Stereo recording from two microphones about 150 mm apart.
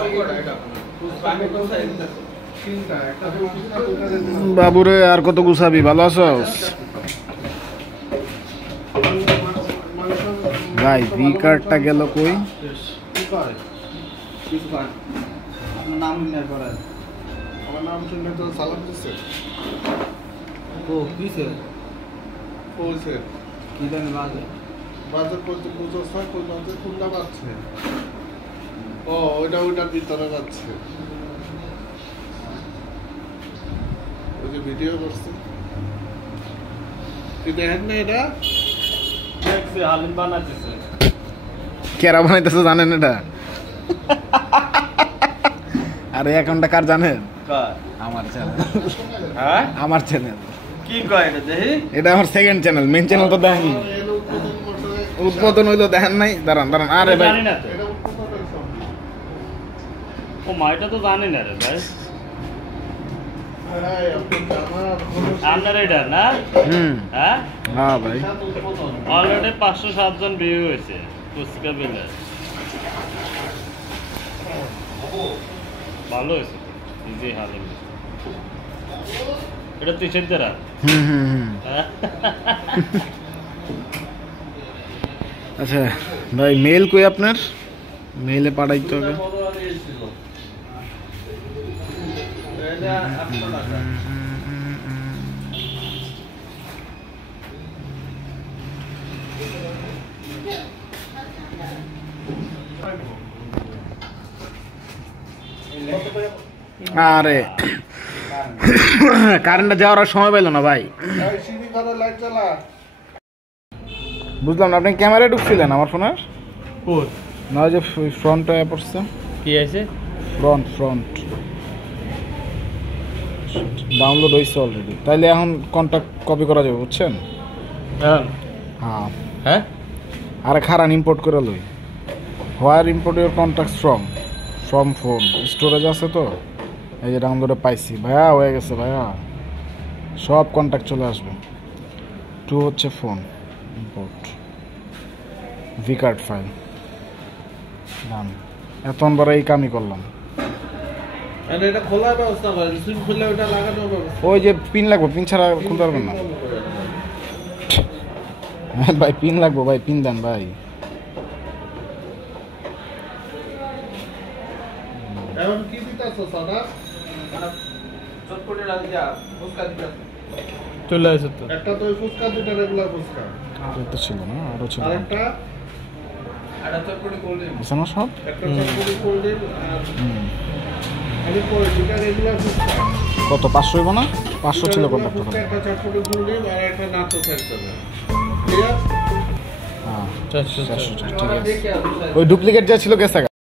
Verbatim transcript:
বাবুরে আর কত গুছাবি? ভালো আছস ভাই? ভি কার্ডটা গেল কই? নাম নিয়ে করে আমার নাম শুনে তো সালাম দিছে। ও কিসে কইছে কি জানি বাজে বাজে করতে বুঝছ না কোন বাজে কোনটা বাজছে? ও ওইটা ওইটার ভিতরে বাজছে। ওই যে ভিডিও করছে কি দেখেন না? এটা দেখছে আলিম বানাইতেছে। কেরা বানাইতেছে জানেন এটা? আরে অ্যাকাউন্টটা কার জানেন? কার? আমার চ্যানেল। হ্যাঁ আমার চ্যানেল। কি কয় এটা দেখি? এটা আমার সেকেন্ড চ্যানেল, মেইন চ্যানেল তো দেখেন। উদ্বোধন হইলো দেখেন নাই? দাঁড়ান দাঁড়ান। আরে ভাই জানি না তো। ও মাইটা তো জানি না রে ভাই। আরে আপনার এটা না? হুম হ্যাঁ হ্যাঁ ভাই। অলরেডি পাঁচশো সাত জন ভিউ হয়েছে পুস্তিকা পেলে। ভালো হয়েছে ইজি হালিম। এটা তুই সেদ্ধ রাখ। হুম হুম হুম আচ্ছা ভাই মেল কই আপনার? মেইলে পাঠাইতে হবে। আরে কারেন্টটা যাওয়ার সময় পাইল না ভাই। বুঝলাম না, আপনি ক্যামেরায় ঢুকছিলেন আমার ফোনের? না যে ফ্রন্টে পড়ছে। কি আছে? ফ্রন্ট ফ্রন্ট ডাউনলোড হয়েছে অলরেডি। তাইলে এখন কন্ট্যাক্ট কপি করা যাবে বুঝছেন? হ্যাঁ হ্যাঁ হ্যাঁ। আরে খারান ইম্পোর্ট করে লই। হোয়ার import your contacts from? From phone storage আছে তো, এই যে ডাউনলোডে পাইছি ভাইয়া, হয়ে গেছে ভাইয়া। সব কন্ট্যাক্ট চলে আসবে। টু হচ্ছে phone import V card file. ডান। এখন বড় এই কামই করলাম। আর এটা খোলার ব্যবস্থা করেন, সুইচ খুলে ওটা লাগানোর ব্যবস্থা। ওই যে পিন লাগবে, পিন ছাড়া খুলতে পারবেন না। হ্যাঁ ভাই পিন লাগবে ভাই, পিন দেন ভাই। এখন কি দিতাছো সাদা? মানে চটপটে রাখ দিয়া ফুসকা দিতাছো। চলে আসে তো। একটা তো ফুসকা, দুটো রেগুলার ফুসকা। এটা ছিল না, আরো ছিল। আরেকটা আটা চটপটে কোল্ড ড্রিঙ্ক। বিছানা সব? একটা চটপটে কোল্ড ড্রিঙ্ক আর আমি পরে দুটো রেগুলার ফুসকা। কত পাঁচশো হইব না? পাঁচশো ছিল কন্ট্রাক্টর। একটা চটপটে কোল্ড ড্রিঙ্ক আর একটা নাতো সেট করবে। ক্লিয়ার? হ্যাঁ চারশো। ঠিক আছে। ওই ডুপ্লিকেট যা ছিল গেছে।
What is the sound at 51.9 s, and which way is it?
A man's voice, 25° left (ahead or behind).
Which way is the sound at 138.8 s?
40° left (ahead or behind).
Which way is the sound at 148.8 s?
10° left (ahead or behind).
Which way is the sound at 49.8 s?
30° left (ahead or behind).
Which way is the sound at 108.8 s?
Centre (ahead or behind).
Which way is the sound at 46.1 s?
30° left (ahead or behind).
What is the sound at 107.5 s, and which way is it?
Throat clearing, 15° left (ahead or behind).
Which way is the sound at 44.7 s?
25° left (ahead or behind).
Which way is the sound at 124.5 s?
35° left (ahead or behind).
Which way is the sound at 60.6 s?
90° left.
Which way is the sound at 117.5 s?
15° left (ahead or behind).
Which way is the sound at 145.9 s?
20° left (ahead or behind).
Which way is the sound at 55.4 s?
5° left (ahead or behind).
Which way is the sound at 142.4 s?
30° left (ahead or behind).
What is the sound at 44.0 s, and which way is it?
Chicken, 45° left (ahead or behind).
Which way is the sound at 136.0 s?
25° left (ahead or behind).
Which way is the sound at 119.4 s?
55° left (ahead or behind).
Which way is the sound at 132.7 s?
20° left (ahead or behind).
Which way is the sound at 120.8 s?
25° left (ahead or behind).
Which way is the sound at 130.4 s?
25° left (ahead or behind).